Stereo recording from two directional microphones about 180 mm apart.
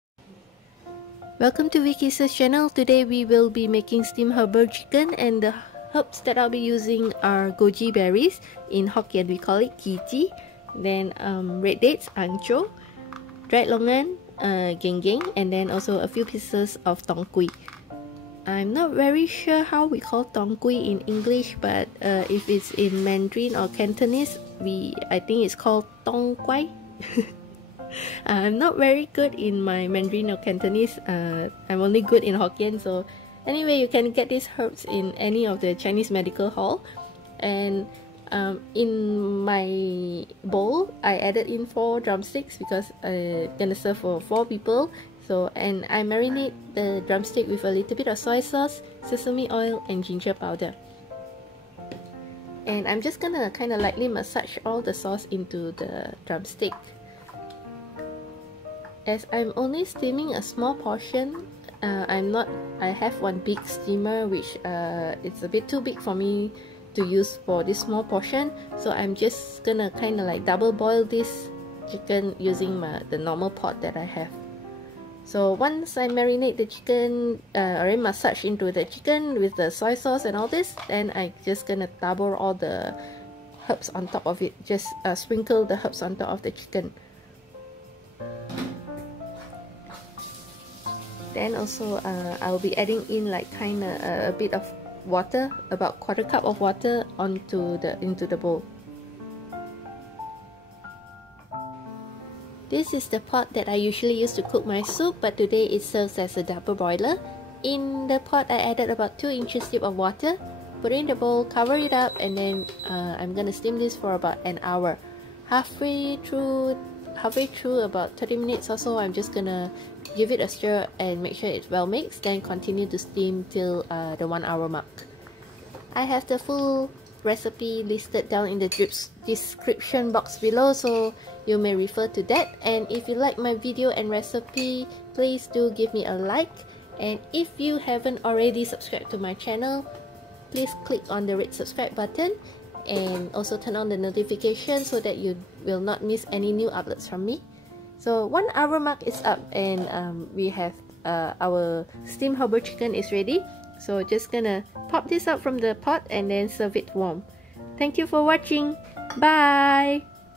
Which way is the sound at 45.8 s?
20° left (ahead or behind).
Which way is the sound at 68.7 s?
30° left (ahead or behind).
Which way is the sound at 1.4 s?
55° left (ahead or behind).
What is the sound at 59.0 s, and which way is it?
A woman's voice, 20° left (ahead or behind).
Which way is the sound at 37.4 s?
25° left (ahead or behind).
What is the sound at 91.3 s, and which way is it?
Speech, 15° left (ahead or behind).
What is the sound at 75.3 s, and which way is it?
A woman's voice, 20° left (ahead or behind).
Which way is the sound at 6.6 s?
55° left (ahead or behind).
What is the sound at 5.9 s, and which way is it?
A woman's voice, 35° left (ahead or behind).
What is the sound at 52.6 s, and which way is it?
A woman's voice, 15° left (ahead or behind).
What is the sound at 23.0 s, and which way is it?
A woman's voice, 45° left (ahead or behind).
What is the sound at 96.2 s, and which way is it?
A woman's voice, 30° left (ahead or behind).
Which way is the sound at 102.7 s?
25° left (ahead or behind).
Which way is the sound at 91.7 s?
15° left (ahead or behind).